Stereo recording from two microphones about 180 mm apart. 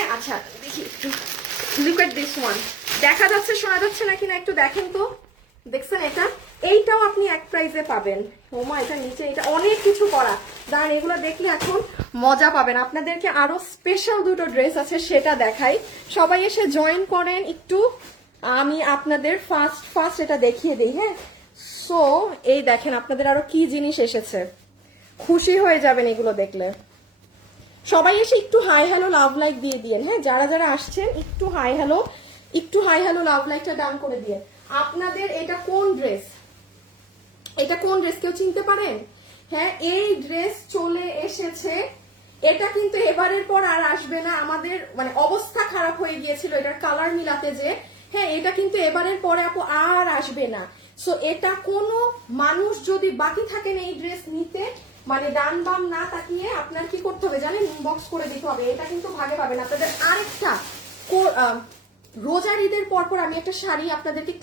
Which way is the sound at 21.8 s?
20° left (ahead or behind).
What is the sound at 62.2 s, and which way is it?
A woman's voice, 20° left (ahead or behind).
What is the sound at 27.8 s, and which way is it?
A woman's voice, 25° left (ahead or behind).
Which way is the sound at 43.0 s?
20° left (ahead or behind).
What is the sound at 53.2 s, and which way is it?
A woman's voice, 20° left (ahead or behind).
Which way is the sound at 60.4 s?
25° left (ahead or behind).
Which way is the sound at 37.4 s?
25° left (ahead or behind).